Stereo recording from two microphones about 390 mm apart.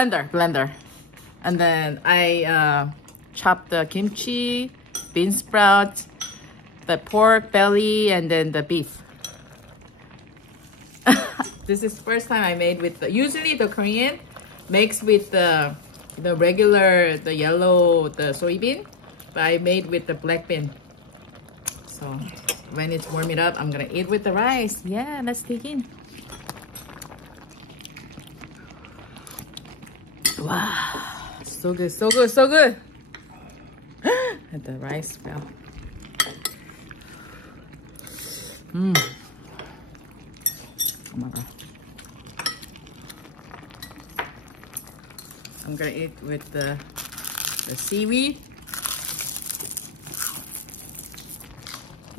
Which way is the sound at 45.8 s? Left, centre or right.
Left.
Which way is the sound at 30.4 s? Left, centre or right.
Centre.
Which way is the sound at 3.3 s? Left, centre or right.
Centre.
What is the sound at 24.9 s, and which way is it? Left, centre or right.
Speech, centre.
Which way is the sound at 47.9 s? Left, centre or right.
Left.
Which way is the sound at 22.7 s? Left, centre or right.
Left.